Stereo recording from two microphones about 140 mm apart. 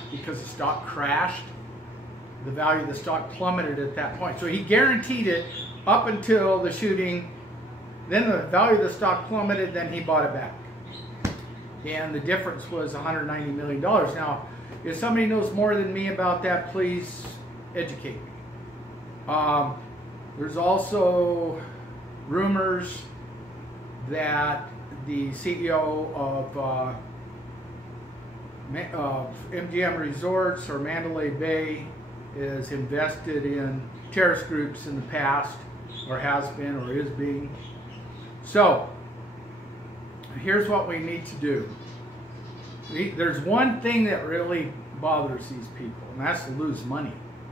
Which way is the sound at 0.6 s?
10° left (ahead or behind).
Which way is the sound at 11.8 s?
10° left (ahead or behind).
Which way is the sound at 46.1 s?
10° left (ahead or behind).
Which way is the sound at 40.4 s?
10° left (ahead or behind).